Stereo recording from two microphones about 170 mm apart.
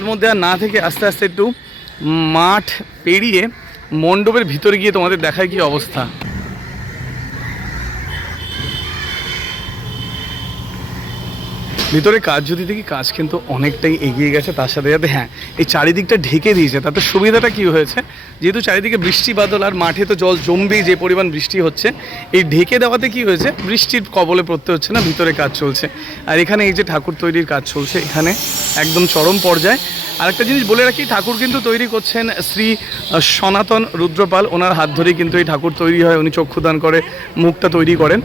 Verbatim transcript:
মধ্যে আর না থেকে আস্তে আস্তে একটু মাঠ পেরিয়ে মণ্ডপের ভিতরে গিয়ে তোমাদের দেখায় কি অবস্থা। ভিতরে কাজ যদি দেখি, কাজ কিন্তু অনেকটাই এগিয়ে গেছে। তার সাথে সাথে হ্যাঁ, এই চারিদিকটা ঢেকে দিয়েছে। তাতে সুবিধাটা কী হয়েছে, যেহেতু চারিদিকে বৃষ্টি বাদল আর মাঠে তো জল জমবেই, যে পরিমাণ বৃষ্টি হচ্ছে, এই ঢেকে দেওয়াতে কি হয়েছে, বৃষ্টির কবলে পড়তে হচ্ছে না, ভিতরে কাজ চলছে। আর এখানে এই যে ঠাকুর তৈরির কাজ চলছে, এখানে একদম চরম পর্যায়ে। আরেকটা জিনিস বলে রাখি, ঠাকুর কিন্তু তৈরি করছেন শ্রী সনাতন রুদ্রপাল, ওনার হাত ধরেই কিন্তু এই ঠাকুর তৈরি হয়। উনি চক্ষুদান করে মুখটা তৈরি করেন।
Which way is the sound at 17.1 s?
5° right (ahead or behind).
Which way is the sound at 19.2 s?
5° right (ahead or behind).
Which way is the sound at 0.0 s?
10° left (ahead or behind).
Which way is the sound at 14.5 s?
5° left (ahead or behind).